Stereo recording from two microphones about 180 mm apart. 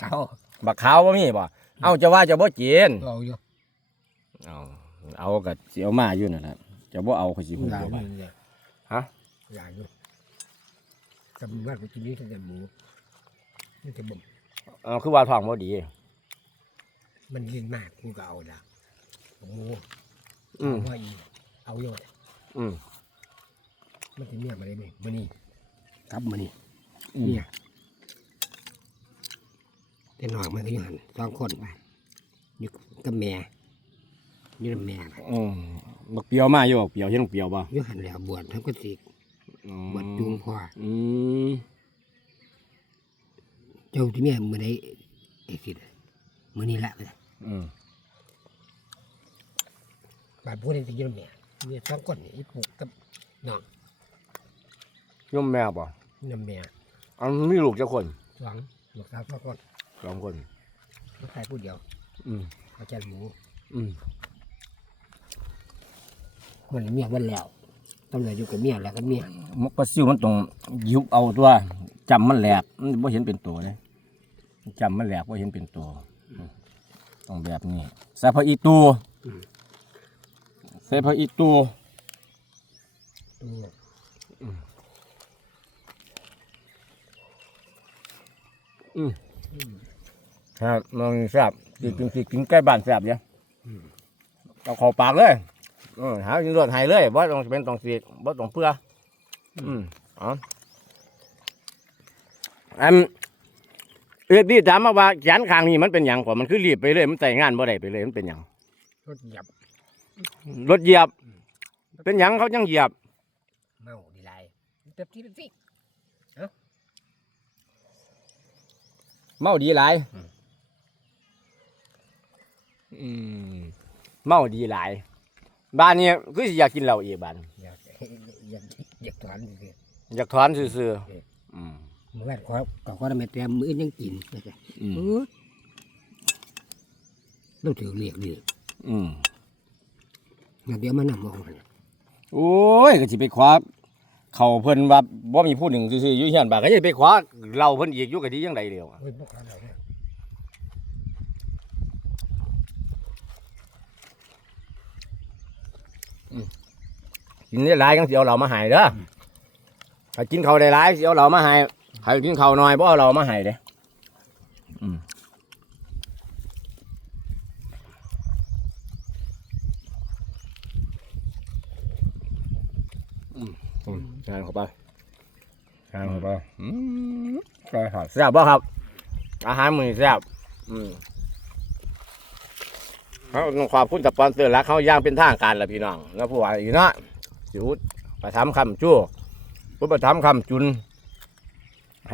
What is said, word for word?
เอาบักขาวบ่มีบ่เอาจะว่าจะบ่กินเอาอยู่เอาเอาก็สิเอามาอยู่นั่นแหละจะบ่เอาเขาสิฮู้บ่ฮะหลายอยู่จำว่าไปกินนี่แต่หมูนี่จะบ่เอาคือว่าท้องบ่ดีมันกินมากกูก็เอาละหมูอืมว่าอีเอาอยู่อืมมันสิเมียมาได้มั้ยมื้อนี้ครับมื้อนี้เนี่ยแต่น้องมันก็อยู่หั่นสองคนไปอยู่กับแม่อยู่กับแม่อืมบักเปียวมาอยู่บักเปียวเห็นบักเปียวบ่อยู่หั่นแล้วบวชทั้งก็สิบวชจูงพ่ออืมเจ้าที่แม่มื้อใดไอ้สิมื้อนี้ละอืมบาดพวกนี้สิอยู่กับแม่มีสองคนนี่อีปุกกับน้องยมแม่บ่ยมแม่อันมีลูกจักคนสองลูกสาวสองคนสองคนลูกชายผู้เดียวอืมเอาแค่หมูอืมมันเมียวันแล้วต้องเลยอยู่กับเมียแล้วกับเมียมกปลาซิวมันต้องยุบเอาตัวจำมันแหลกมันไม่เห็นเป็นตัวเลยจำมันแหลกไม่เห็นเป็นตัวต้องแบบนี้ใส่ผักอีตูใส่ผักอีตูอืมครับมองแซ่บกินกินกินใกล้บ้านแซ่บเนี่ยเอาเข้าปากเลยอืมหากินรสไห้เลยบ่ต้องเป็นต้องสีบ่ต้องเปลือกอืมอ๋ออันเออที่ถามมาว่าแขนข้างนี้มันเป็นหยังกว่ามันคือรีบไปเลยมันใส่งานบ่ได้ไปเลยมันเป็นหยังรถเหยียบรถเหยียบเป็นหยังเขายังเหยียบเมาดีไรเต็มที่เป็นสิเมาดีหลายอืมเมาดีหลายบ้านนี้คืออยากกินเหล้าอีกบ้านอยากอยากอยากถอนซื่ออยากถอนซื่อๆอืมเมื่อวานเขาเขาก็ทำให้เตรียมมื้อยังกินนะจ๊ะอืมต้องถือเรียกดิอืมงั้นเดี๋ยวมานำมองกันโอ้ยก็สิไปคว้าเขาเพิ่นว่าบ่มีผู้หนึ่งซื่อๆอยู่เฮียนบ่าก็จะไปคว้าเราเพิ่นอีกอยู่ก็ดีจังได๋เดียวเฮ้ยบ่คว้าเราเนี่ยอืมกินได้หลายจังสิเอาเรามาให้เด้อถ้ากินข้าวได้หลายสิเอาเรามาให้ใครกินข้าวน้อยบ่เอาเรามาให้เด้อืมอืมทานเข้าไปทานเข้าไปอืมใช่ครับแซ่บป่ะครับอาหารมื้อนี้แซ่บอืมเขาต้องขอบคุณสปอนเซอร์แล้วเขาย่างเป็นทางการแล้วพี่น้องแล้วผู้ว่าอยู่เนาะจุดประทับคำจู้ผู้ประทับคำจุน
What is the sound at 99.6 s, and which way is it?
Speech, 10° right (ahead or behind).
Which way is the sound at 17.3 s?
75° left (ahead or behind).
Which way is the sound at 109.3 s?
5° left (ahead or behind).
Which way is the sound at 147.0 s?
20° right (ahead or behind).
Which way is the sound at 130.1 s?
Centre (ahead or behind).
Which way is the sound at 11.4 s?
85° left.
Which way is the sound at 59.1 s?
75° left (ahead or behind).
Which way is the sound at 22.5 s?
15° left (ahead or behind).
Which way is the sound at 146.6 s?
45° right (ahead or behind).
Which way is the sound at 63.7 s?
15° left (ahead or behind).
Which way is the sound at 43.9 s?
Centre (ahead or behind).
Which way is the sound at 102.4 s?
15° left (ahead or behind).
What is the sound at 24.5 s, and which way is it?
Speech, 85° left.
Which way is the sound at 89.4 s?
45° right (ahead or behind).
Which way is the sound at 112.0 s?
15° left (ahead or behind).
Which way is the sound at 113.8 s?
5° left (ahead or behind).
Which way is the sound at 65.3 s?
50° right (ahead or behind).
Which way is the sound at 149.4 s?
90° left.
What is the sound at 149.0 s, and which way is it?
Speech, 90° left.